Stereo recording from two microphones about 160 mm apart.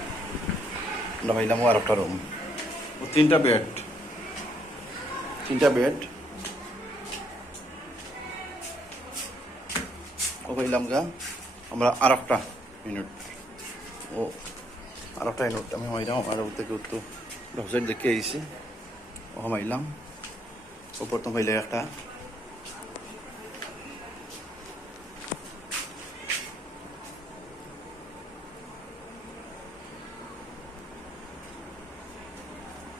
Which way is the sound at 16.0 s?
30° left (ahead or behind).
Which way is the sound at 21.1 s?
20° left (ahead or behind).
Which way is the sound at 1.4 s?
10° left (ahead or behind).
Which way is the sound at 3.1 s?
35° left (ahead or behind).